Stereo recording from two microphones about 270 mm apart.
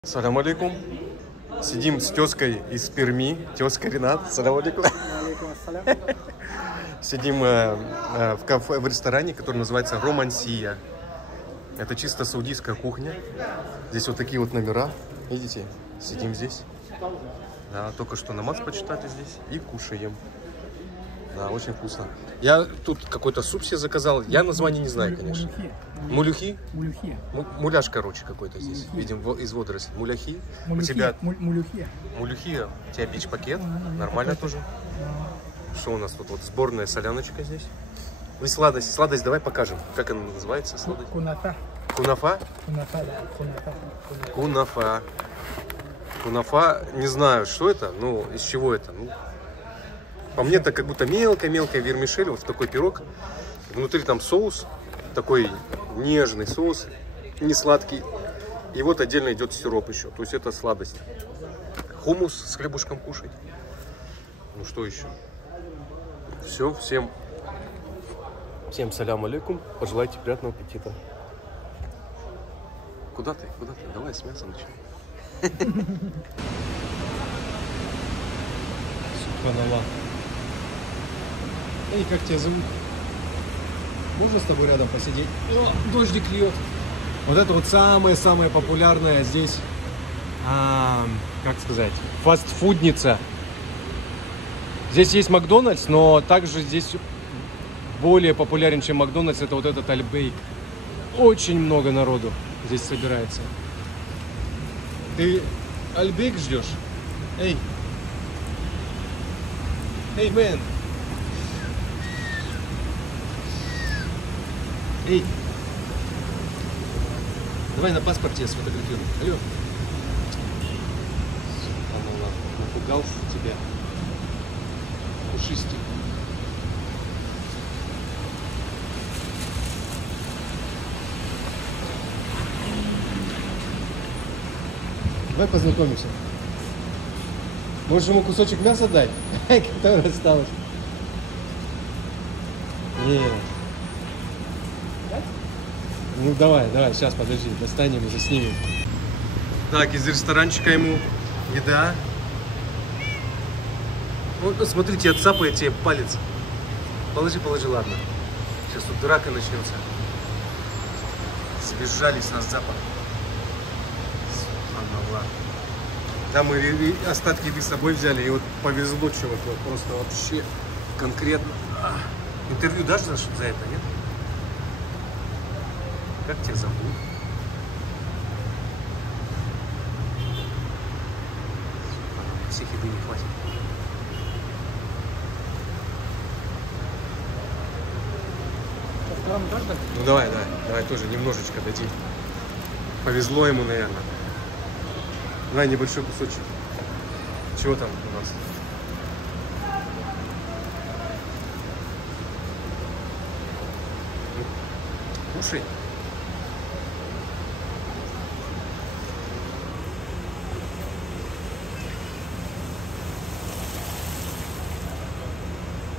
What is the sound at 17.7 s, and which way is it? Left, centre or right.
A man's voice, centre.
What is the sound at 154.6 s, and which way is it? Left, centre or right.
Speech, centre.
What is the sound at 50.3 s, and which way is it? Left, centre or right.
Speech, centre.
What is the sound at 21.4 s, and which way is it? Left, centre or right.
Speech, centre.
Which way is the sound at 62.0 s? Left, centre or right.
Centre.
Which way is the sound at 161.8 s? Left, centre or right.
Centre.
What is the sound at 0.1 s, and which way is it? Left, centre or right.
A man's voice, centre.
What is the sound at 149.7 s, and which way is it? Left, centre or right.
Speech, centre.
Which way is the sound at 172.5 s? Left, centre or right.
Centre.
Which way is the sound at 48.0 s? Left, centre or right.
Centre.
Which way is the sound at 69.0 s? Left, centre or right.
Centre.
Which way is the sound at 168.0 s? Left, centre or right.
Centre.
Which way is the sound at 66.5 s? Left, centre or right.
Centre.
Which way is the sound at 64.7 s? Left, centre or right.
Centre.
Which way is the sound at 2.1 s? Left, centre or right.
Centre.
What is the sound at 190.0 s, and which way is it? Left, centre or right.
Speech, centre.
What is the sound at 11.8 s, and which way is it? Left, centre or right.
Speech, centre.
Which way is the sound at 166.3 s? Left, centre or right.
Centre.